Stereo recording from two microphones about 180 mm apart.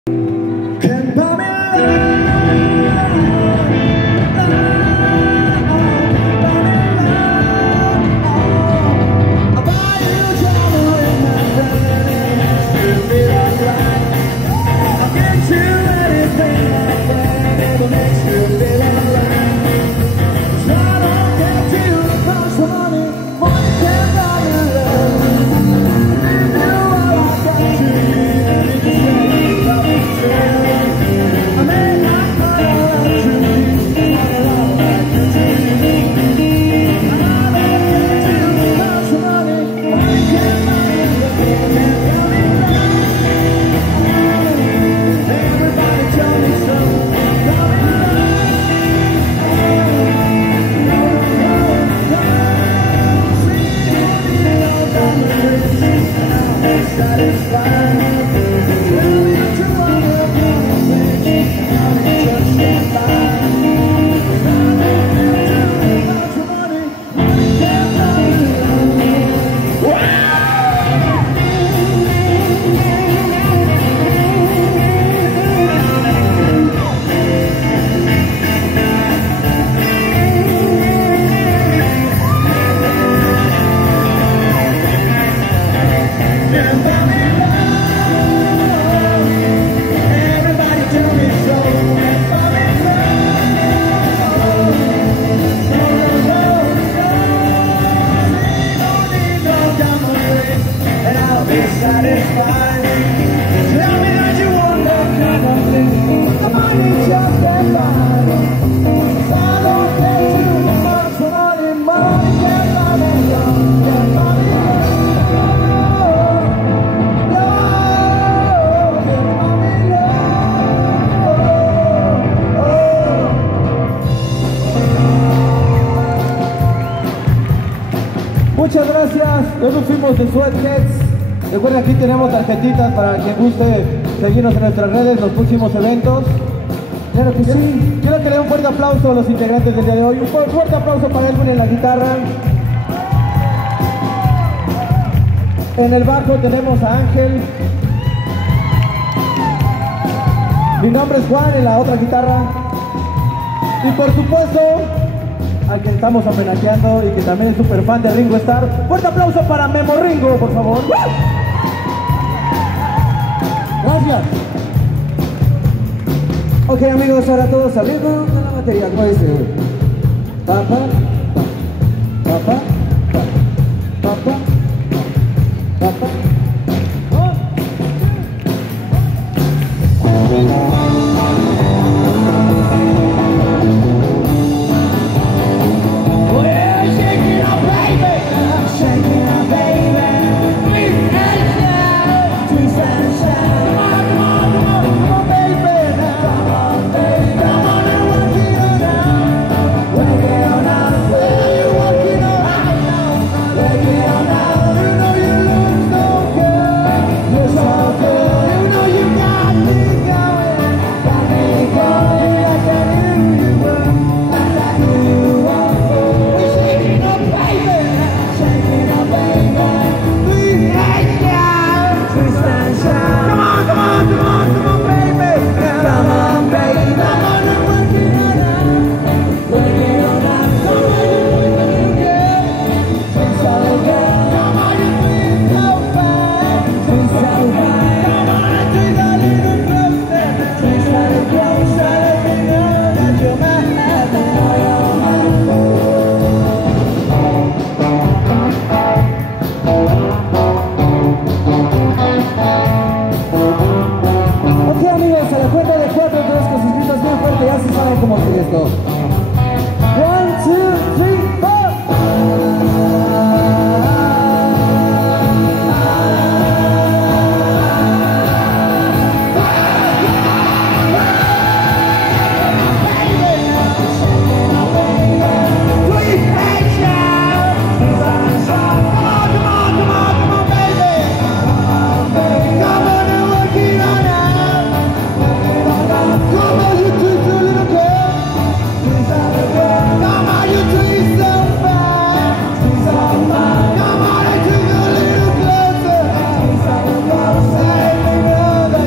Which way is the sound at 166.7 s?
20° left (ahead or behind).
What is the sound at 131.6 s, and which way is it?
Speech, 25° left (ahead or behind).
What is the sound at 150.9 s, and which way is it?
Speech, 30° left (ahead or behind).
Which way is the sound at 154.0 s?
25° left (ahead or behind).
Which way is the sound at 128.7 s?
25° left (ahead or behind).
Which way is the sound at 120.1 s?
25° left (ahead or behind).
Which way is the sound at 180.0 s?
25° left (ahead or behind).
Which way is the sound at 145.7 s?
20° left (ahead or behind).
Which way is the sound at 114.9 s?
25° left (ahead or behind).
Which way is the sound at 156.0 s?
25° left (ahead or behind).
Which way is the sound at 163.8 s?
25° left (ahead or behind).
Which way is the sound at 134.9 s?
25° left (ahead or behind).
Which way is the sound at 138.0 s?
20° left (ahead or behind).